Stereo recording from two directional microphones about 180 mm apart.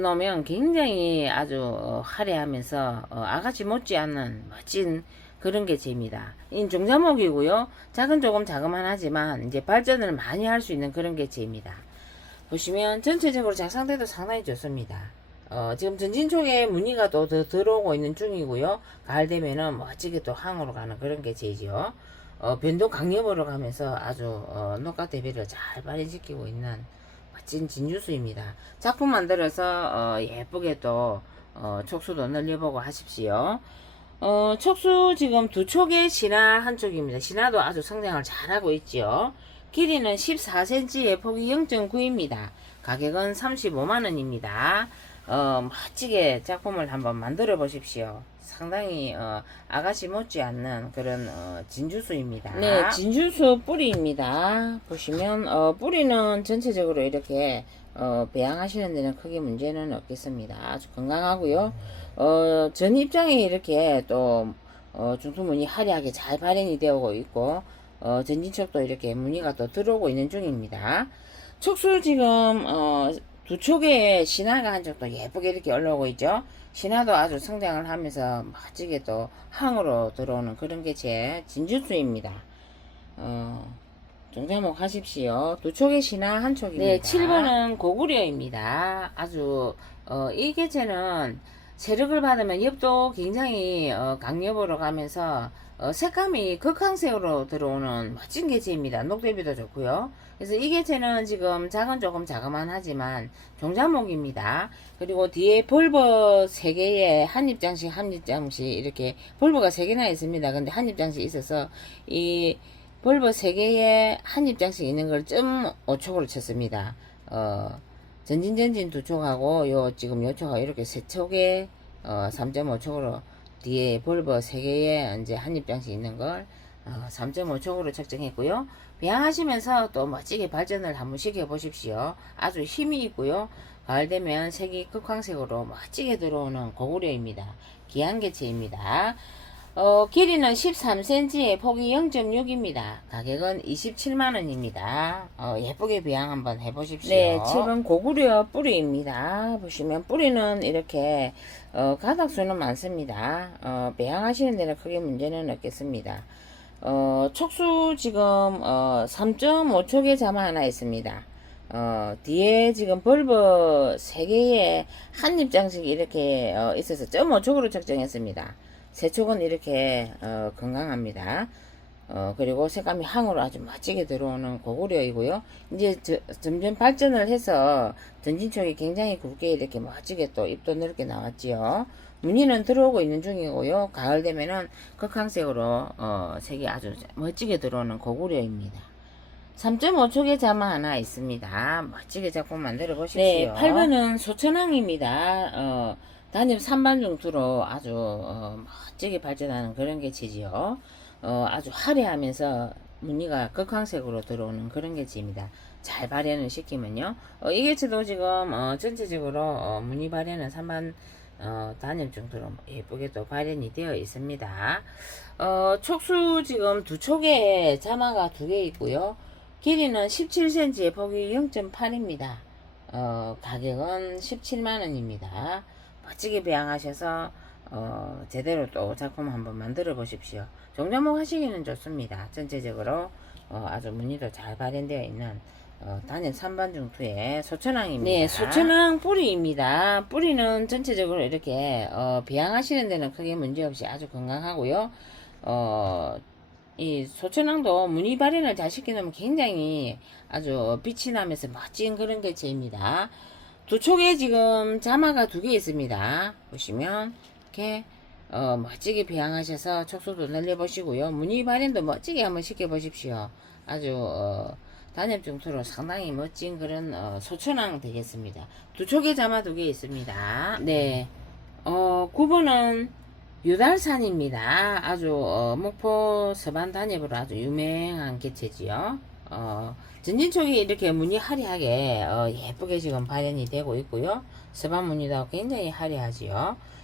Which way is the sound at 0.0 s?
10° left (ahead or behind).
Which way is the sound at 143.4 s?
15° left (ahead or behind).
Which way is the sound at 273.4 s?
20° left (ahead or behind).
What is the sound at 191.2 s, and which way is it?
Speech, 10° left (ahead or behind).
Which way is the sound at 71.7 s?
30° left (ahead or behind).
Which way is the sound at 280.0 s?
25° left (ahead or behind).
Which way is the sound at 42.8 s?
20° left (ahead or behind).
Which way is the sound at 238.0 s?
30° left (ahead or behind).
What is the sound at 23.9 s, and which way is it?
Speech, 15° left (ahead or behind).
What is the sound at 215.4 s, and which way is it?
Speech, 15° left (ahead or behind).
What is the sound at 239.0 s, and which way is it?
A woman's voice, 25° left (ahead or behind).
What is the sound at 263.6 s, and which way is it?
A woman's voice, 25° left (ahead or behind).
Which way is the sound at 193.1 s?
30° left (ahead or behind).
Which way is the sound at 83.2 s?
40° left (ahead or behind).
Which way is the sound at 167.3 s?
15° left (ahead or behind).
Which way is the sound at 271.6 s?
30° left (ahead or behind).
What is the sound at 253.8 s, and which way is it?
A woman's voice, 40° left (ahead or behind).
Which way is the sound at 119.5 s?
20° left (ahead or behind).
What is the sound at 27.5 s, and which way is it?
Speech, 10° left (ahead or behind).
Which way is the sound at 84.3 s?
35° left (ahead or behind).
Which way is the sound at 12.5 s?
30° left (ahead or behind).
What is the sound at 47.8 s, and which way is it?
Speech, 10° left (ahead or behind).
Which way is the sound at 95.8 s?
20° left (ahead or behind).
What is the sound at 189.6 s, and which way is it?
A woman's voice, 25° left (ahead or behind).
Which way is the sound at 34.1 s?
30° left (ahead or behind).